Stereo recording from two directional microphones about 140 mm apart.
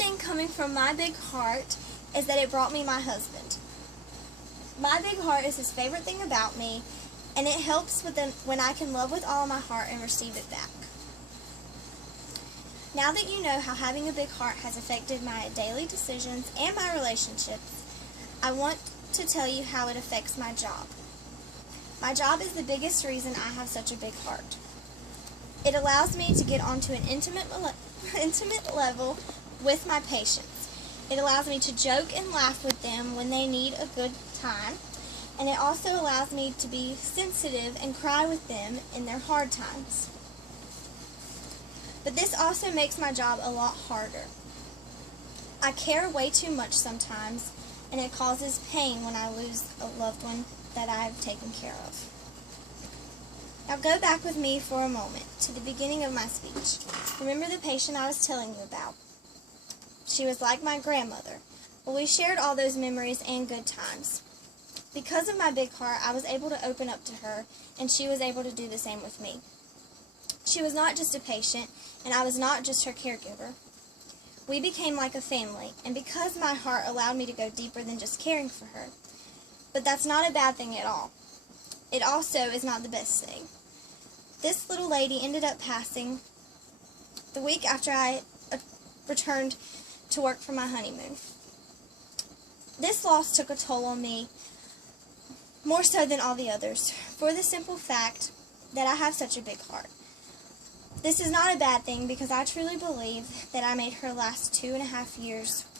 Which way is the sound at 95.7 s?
25° left (ahead or behind).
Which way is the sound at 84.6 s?
25° left (ahead or behind).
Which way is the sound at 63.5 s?
30° left (ahead or behind).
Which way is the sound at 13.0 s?
25° left (ahead or behind).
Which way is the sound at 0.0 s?
25° left (ahead or behind).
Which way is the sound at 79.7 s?
25° left (ahead or behind).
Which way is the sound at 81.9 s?
25° left (ahead or behind).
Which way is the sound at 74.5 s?
25° left (ahead or behind).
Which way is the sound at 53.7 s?
25° left (ahead or behind).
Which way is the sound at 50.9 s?
25° left (ahead or behind).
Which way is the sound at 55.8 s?
25° left (ahead or behind).